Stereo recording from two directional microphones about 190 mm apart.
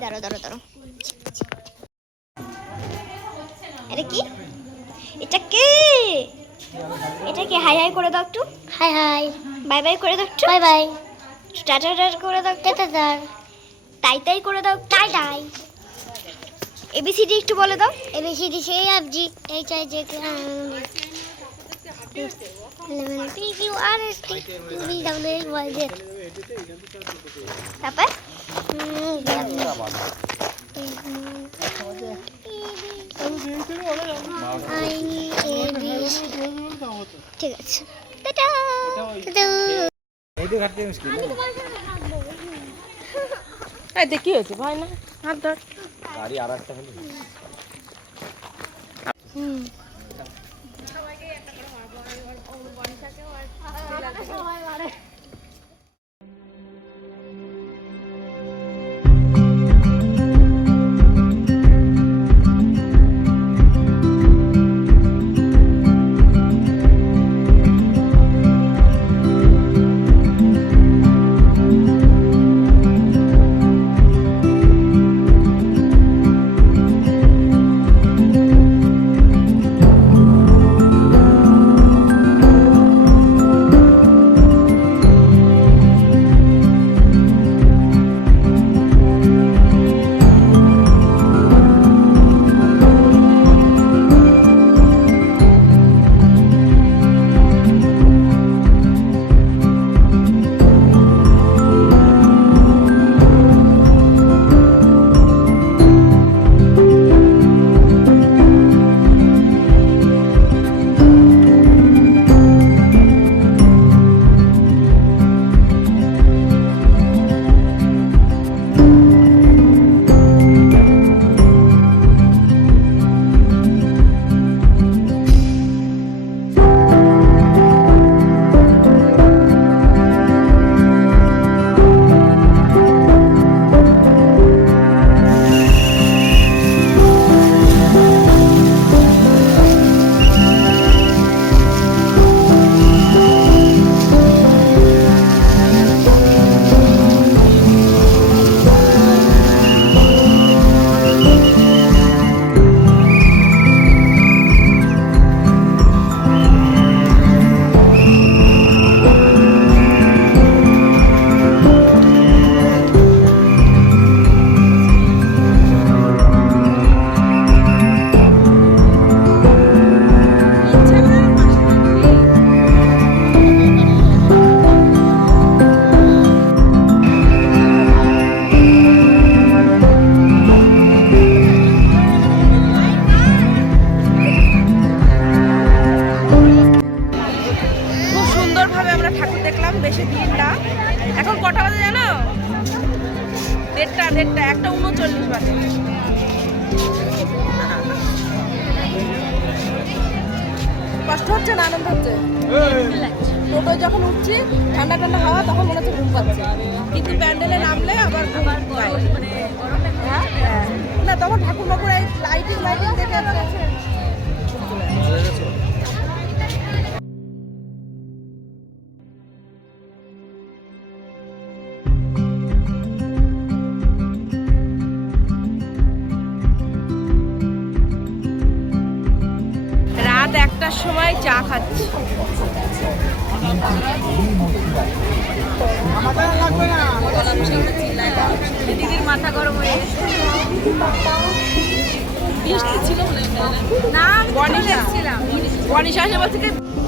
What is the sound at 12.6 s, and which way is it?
A child's voice, 15° left (ahead or behind).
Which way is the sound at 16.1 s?
10° left (ahead or behind).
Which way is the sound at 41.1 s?
25° right (ahead or behind).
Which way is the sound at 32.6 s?
5° right (ahead or behind).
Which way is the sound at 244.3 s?
Centre (ahead or behind).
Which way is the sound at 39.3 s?
20° left (ahead or behind).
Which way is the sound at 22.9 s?
15° left (ahead or behind).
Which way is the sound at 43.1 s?
10° left (ahead or behind).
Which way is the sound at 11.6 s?
5° left (ahead or behind).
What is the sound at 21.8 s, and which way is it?
Clip-clop, 40° left (ahead or behind).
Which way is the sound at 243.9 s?
10° left (ahead or behind).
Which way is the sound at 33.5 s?
10° right (ahead or behind).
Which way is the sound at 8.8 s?
15° left (ahead or behind).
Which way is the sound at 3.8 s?
15° left (ahead or behind).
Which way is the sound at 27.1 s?
15° left (ahead or behind).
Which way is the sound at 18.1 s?
15° left (ahead or behind).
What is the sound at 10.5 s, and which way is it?
A child's voice, 20° left (ahead or behind).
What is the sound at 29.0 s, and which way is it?
Speech, 10° left (ahead or behind).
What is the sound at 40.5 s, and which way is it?
Speech, 40° right (ahead or behind).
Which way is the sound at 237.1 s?
55° left (ahead or behind).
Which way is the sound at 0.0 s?
5° right (ahead or behind).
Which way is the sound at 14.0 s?
5° left (ahead or behind).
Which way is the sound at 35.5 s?
20° left (ahead or behind).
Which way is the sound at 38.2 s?
Centre (ahead or behind).